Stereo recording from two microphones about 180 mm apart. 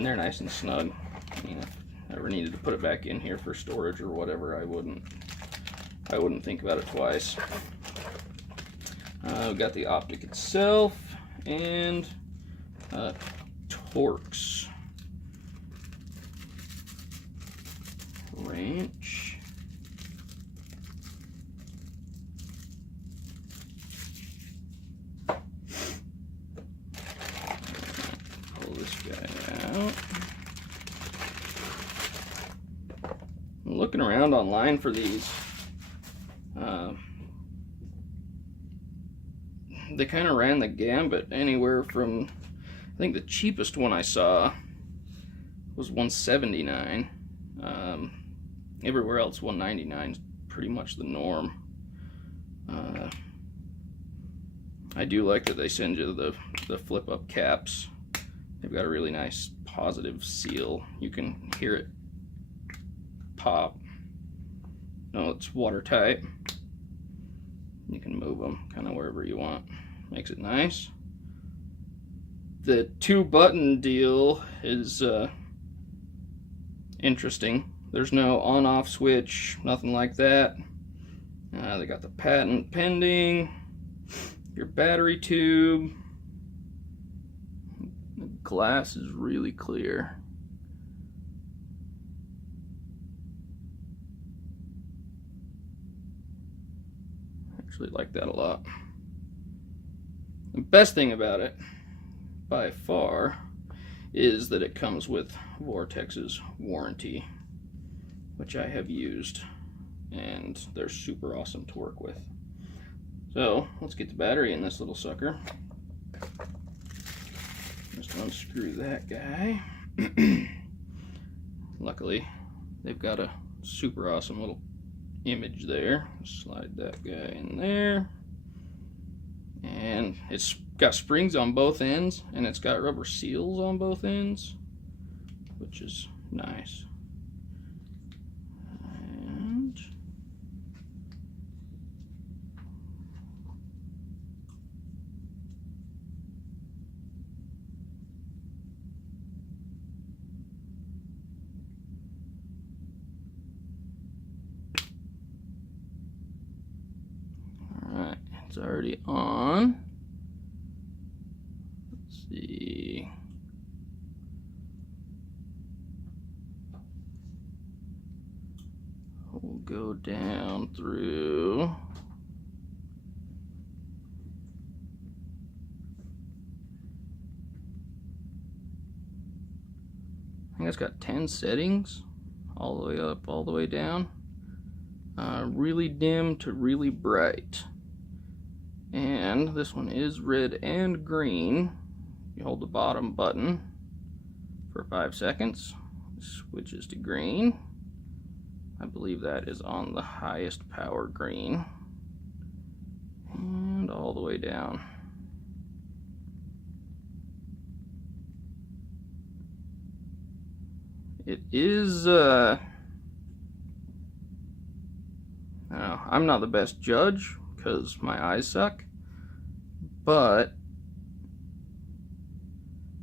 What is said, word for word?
They're nice and snug. I mean, if I ever needed to put it back in here for storage or whatever, I wouldn't I wouldn't think about it twice. Uh, we've got the optic itself and uh, Torx wrench. Pull this guy out. I'm looking around online for these. Uh, they kind of ran the gambit anywhere from, I think the cheapest one I saw was one seventy-nine. Um, everywhere else one ninety-nine is pretty much the norm. Uh, I do like that they send you the, the flip up caps. They've got a really nice positive seal. You can hear it pop. No, it's watertight. You can move them kind of wherever you want. Makes it nice. The two button deal is uh, interesting. There's no on off switch, nothing like that. Uh, they got the patent pending, your battery tube. The glass is really clear. Actually like that a lot. The best thing about it, by far, is that it comes with Vortex's warranty, which I have used, and they're super awesome to work with. So let's get the battery in this little sucker. Just unscrew that guy. Luckily, they've got a super awesome little image there. Slide that guy in there, and it's got springs on both ends, and it's got rubber seals on both ends, which is nice. And it's already on. Let's see. We'll go down through. I think it's got ten settings, all the way up, all the way down. Uh, really dim to really bright. And this one is red and green. You hold the bottom button for five seconds, it switches to green. I believe that is on the highest power green. And all the way down. It is, uh, I don't know, I'm not the best judge because my eyes suck, but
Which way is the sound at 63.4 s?
45° left (ahead or behind).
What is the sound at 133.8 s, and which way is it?
Speech, 45° left (ahead or behind).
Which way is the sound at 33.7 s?
45° left (ahead or behind).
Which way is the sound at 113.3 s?
45° left (ahead or behind).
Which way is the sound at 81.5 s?
45° left (ahead or behind).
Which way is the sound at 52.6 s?
50° left (ahead or behind).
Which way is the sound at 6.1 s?
40° left (ahead or behind).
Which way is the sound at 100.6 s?
45° left (ahead or behind).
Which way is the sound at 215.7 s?
15° left (ahead or behind).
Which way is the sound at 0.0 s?
40° left (ahead or behind).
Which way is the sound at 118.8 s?
40° left (ahead or behind).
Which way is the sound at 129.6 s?
45° left (ahead or behind).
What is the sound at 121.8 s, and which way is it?
Speech, 45° left (ahead or behind).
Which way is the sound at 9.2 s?
35° left (ahead or behind).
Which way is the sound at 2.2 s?
40° left (ahead or behind).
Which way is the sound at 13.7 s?
40° left (ahead or behind).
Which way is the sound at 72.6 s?
45° left (ahead or behind).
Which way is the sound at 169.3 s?
Centre (ahead or behind).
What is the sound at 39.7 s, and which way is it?
Speech, 50° left (ahead or behind).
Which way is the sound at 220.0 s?
15° left (ahead or behind).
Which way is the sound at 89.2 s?
5° left (ahead or behind).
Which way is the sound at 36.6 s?
40° left (ahead or behind).